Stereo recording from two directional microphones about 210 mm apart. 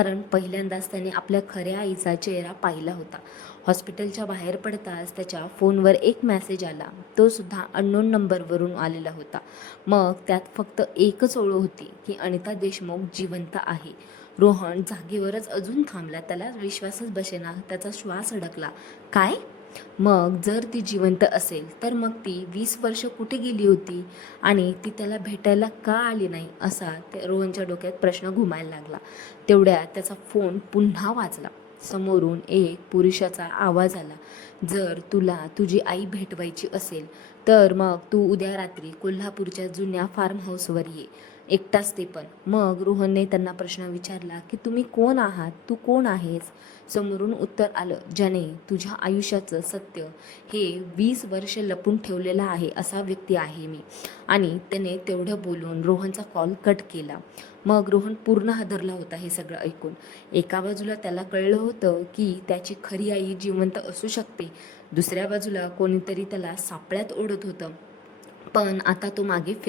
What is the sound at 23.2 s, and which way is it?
A woman's voice, 40° left (ahead or behind).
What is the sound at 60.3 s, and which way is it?
A woman's voice, 50° left (ahead or behind).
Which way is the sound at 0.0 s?
45° left (ahead or behind).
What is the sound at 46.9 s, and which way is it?
A woman's voice, 40° left (ahead or behind).